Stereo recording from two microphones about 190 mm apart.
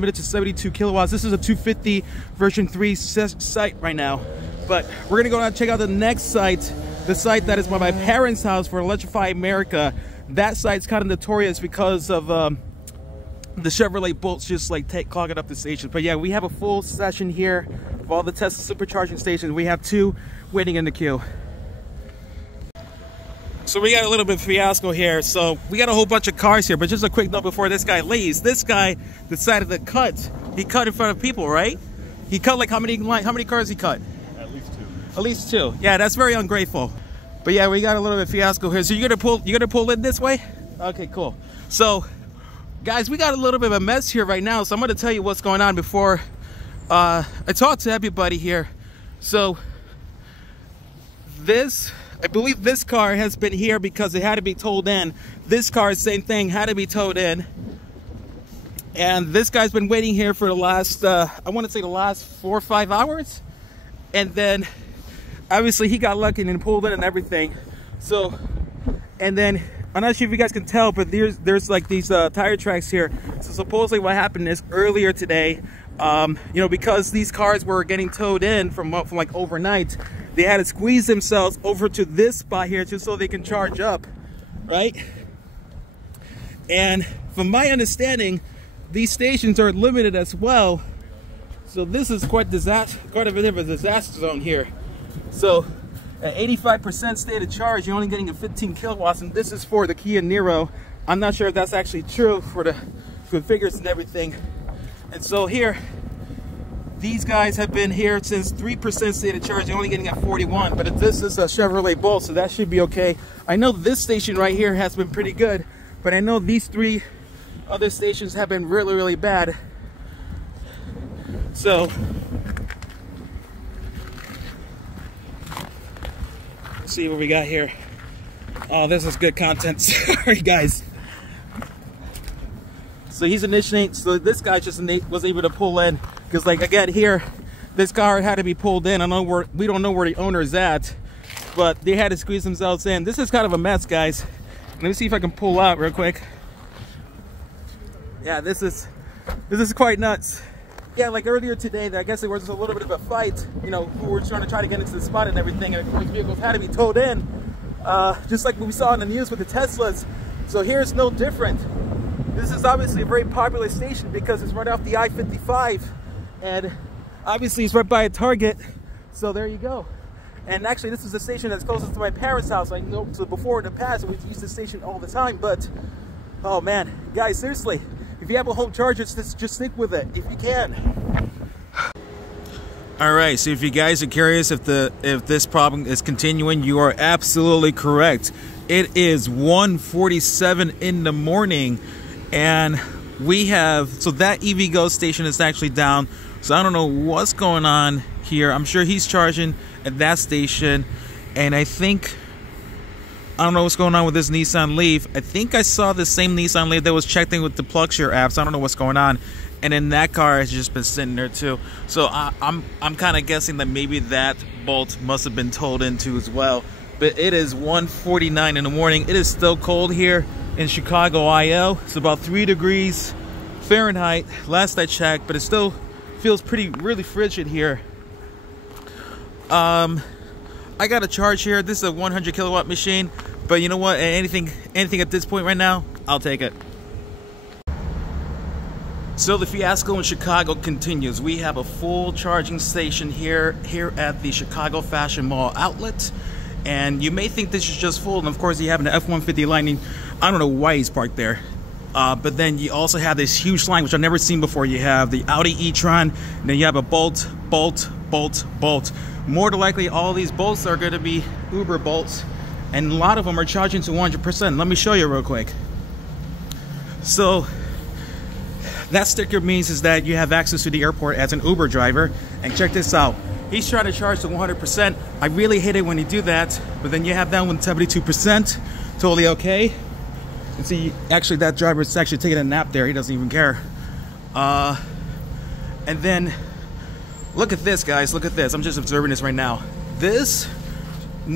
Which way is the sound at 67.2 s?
20° right (ahead or behind).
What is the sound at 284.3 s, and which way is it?
Speech, 5° right (ahead or behind).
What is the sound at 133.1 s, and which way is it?
Speech, 25° right (ahead or behind).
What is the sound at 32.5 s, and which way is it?
Speech, centre (ahead or behind).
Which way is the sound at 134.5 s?
30° right (ahead or behind).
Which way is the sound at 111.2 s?
20° left (ahead or behind).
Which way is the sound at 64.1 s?
Centre (ahead or behind).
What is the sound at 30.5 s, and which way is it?
A man's voice, 10° right (ahead or behind).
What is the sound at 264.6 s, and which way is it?
A man's voice, 15° right (ahead or behind).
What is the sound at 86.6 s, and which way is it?
A man's voice, 50° right (ahead or behind).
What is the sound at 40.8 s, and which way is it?
Speech, 25° right (ahead or behind).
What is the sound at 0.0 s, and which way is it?
Speech, 5° left (ahead or behind).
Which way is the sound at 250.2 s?
10° right (ahead or behind).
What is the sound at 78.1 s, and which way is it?
Speech, 10° right (ahead or behind).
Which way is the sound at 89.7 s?
55° right (ahead or behind).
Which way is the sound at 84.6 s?
35° right (ahead or behind).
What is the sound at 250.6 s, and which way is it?
Speech, 5° left (ahead or behind).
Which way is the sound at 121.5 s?
30° right (ahead or behind).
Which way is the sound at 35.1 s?
25° right (ahead or behind).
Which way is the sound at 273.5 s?
Centre (ahead or behind).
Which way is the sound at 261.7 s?
20° right (ahead or behind).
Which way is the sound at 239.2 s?
Centre (ahead or behind).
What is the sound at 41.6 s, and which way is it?
A man's voice, 10° right (ahead or behind).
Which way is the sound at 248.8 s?
5° right (ahead or behind).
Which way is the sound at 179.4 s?
15° right (ahead or behind).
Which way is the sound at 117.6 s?
30° right (ahead or behind).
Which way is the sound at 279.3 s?
30° right (ahead or behind).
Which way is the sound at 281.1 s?
20° right (ahead or behind).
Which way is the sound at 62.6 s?
10° right (ahead or behind).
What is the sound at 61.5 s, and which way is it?
Speech, 25° right (ahead or behind).